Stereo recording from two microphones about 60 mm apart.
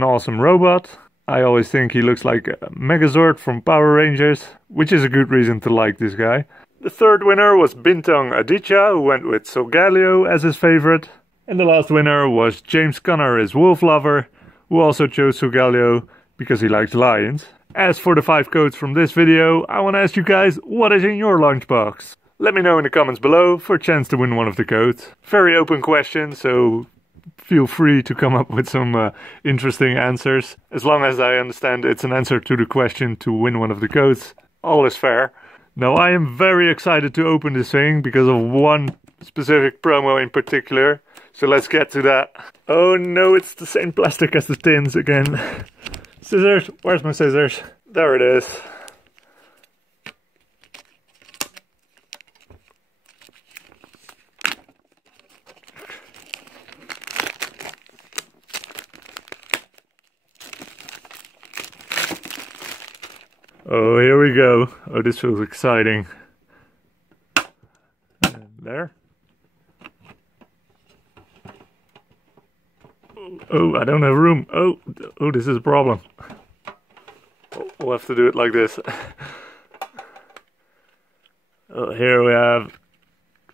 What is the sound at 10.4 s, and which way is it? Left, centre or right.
Speech, left.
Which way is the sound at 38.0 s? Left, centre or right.
Centre.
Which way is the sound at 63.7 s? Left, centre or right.
Left.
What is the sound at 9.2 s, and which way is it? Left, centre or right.
Speech, centre.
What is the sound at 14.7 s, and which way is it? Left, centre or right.
Speech, centre.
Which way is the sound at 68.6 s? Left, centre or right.
Centre.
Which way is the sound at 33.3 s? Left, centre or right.
Left.